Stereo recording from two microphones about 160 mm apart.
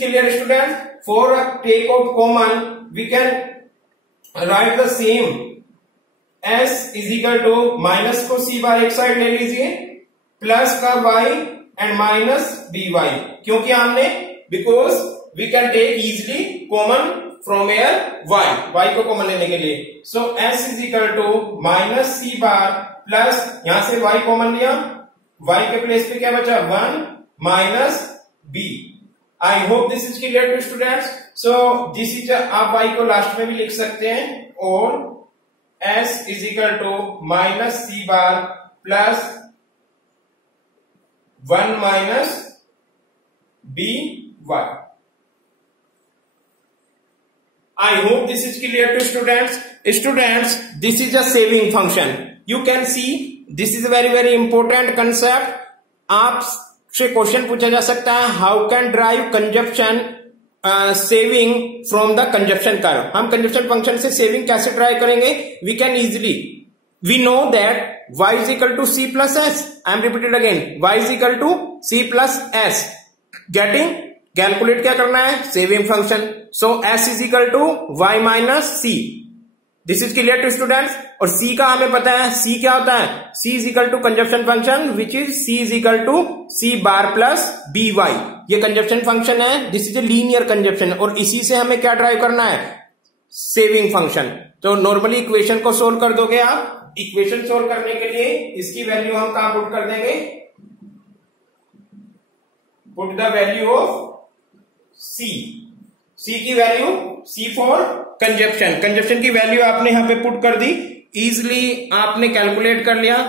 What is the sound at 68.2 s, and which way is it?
Speech, 25° right (ahead or behind).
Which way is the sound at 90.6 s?
30° right (ahead or behind).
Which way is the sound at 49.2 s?
65° right (ahead or behind).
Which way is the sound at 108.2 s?
70° right (ahead or behind).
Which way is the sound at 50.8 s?
30° right (ahead or behind).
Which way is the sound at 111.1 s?
75° right (ahead or behind).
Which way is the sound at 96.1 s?
50° right (ahead or behind).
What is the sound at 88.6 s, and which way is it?
Speech, 30° right (ahead or behind).